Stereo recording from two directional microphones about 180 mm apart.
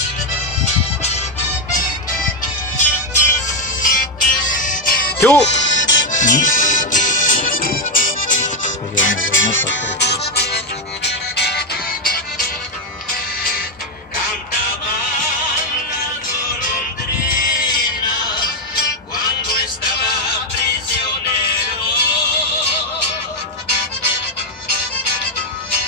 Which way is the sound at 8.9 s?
90° left.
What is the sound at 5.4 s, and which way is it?
Music, 80° left.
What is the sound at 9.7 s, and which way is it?
Music, 70° left (ahead or behind).